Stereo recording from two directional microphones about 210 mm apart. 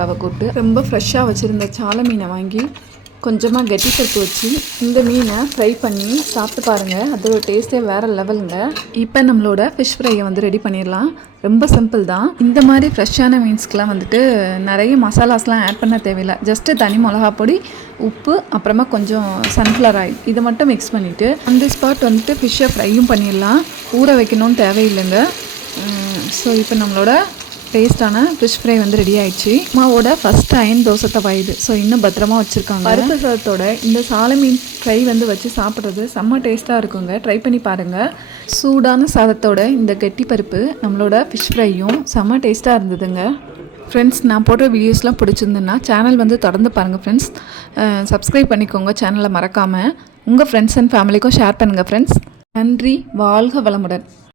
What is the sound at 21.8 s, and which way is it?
Speech, 50° right (ahead or behind).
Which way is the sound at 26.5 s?
40° right (ahead or behind).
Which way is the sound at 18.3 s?
35° right (ahead or behind).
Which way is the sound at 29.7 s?
40° right (ahead or behind).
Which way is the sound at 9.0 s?
35° right (ahead or behind).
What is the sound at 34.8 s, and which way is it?
Sizzle, 30° right (ahead or behind).